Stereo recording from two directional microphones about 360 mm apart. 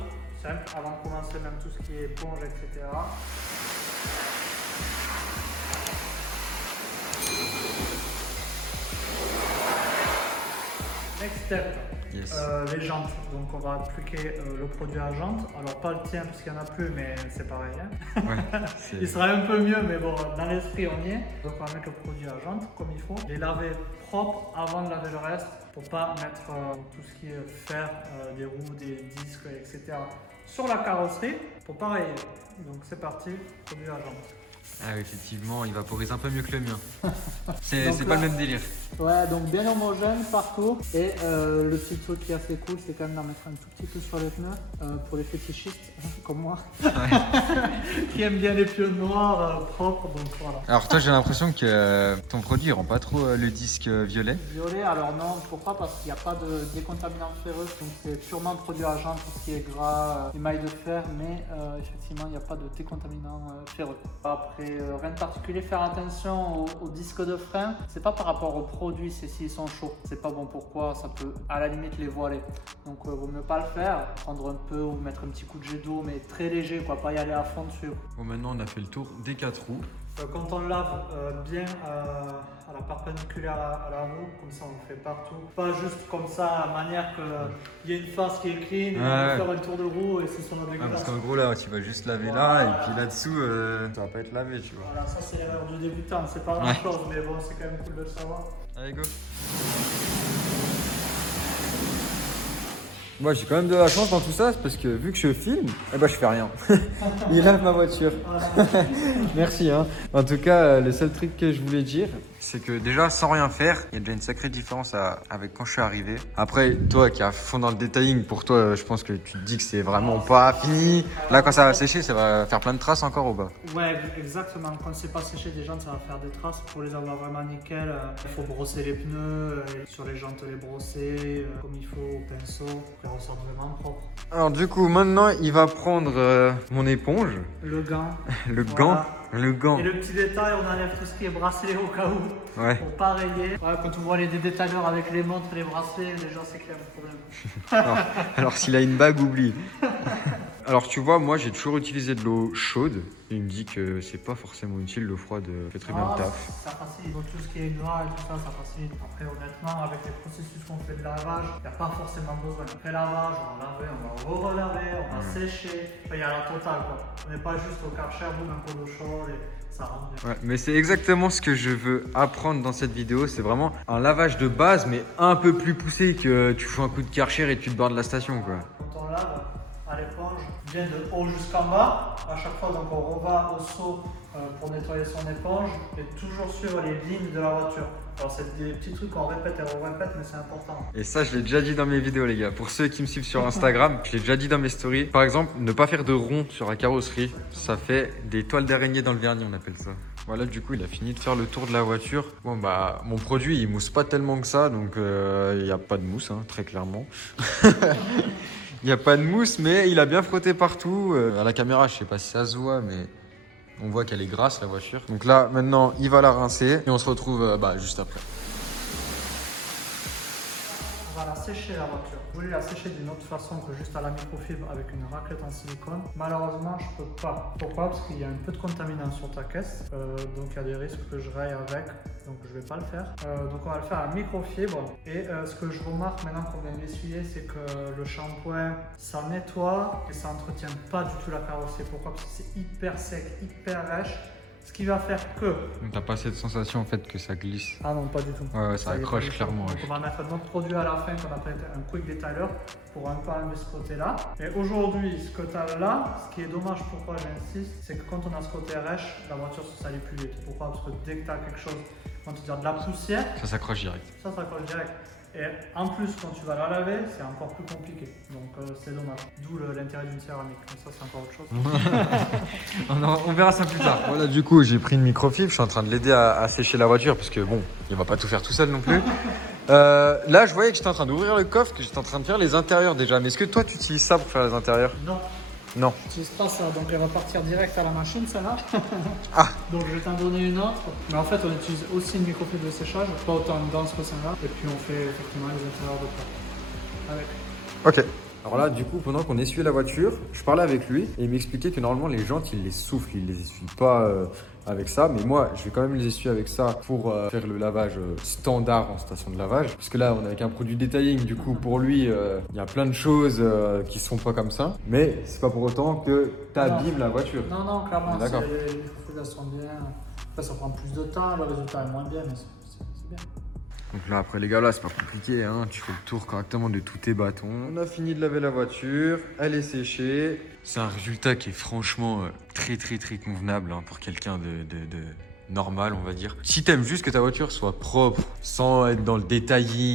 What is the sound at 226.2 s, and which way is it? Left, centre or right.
Speech, centre.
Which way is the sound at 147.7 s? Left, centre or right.
Centre.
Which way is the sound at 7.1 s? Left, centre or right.
Centre.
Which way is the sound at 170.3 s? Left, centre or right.
Centre.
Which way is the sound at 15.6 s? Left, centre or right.
Centre.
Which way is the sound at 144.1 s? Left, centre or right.
Centre.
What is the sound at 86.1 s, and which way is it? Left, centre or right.
Speech, centre.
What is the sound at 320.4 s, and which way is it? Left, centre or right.
A man's voice, centre.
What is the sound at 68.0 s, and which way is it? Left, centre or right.
Speech, centre.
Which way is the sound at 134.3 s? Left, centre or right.
Centre.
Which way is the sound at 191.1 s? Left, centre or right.
Centre.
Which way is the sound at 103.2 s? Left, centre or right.
Centre.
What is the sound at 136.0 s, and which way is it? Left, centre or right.
A man's voice, centre.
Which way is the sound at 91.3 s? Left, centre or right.
Centre.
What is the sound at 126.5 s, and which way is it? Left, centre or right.
Speech, centre.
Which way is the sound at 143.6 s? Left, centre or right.
Right.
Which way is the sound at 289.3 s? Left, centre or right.
Centre.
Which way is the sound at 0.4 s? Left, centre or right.
Centre.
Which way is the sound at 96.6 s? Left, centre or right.
Centre.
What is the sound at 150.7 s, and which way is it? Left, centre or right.
A man's voice, centre.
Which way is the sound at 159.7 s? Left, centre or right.
Centre.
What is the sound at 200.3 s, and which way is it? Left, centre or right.
Speech, centre.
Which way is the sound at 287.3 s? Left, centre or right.
Right.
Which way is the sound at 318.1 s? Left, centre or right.
Centre.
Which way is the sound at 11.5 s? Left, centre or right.
Centre.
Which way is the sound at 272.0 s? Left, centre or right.
Centre.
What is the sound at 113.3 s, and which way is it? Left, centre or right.
Speech, centre.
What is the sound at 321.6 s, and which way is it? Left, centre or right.
Speech, centre.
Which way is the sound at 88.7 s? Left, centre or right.
Centre.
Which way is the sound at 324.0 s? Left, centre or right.
Centre.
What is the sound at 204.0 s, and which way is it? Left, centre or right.
A man's voice, centre.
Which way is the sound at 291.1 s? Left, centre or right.
Centre.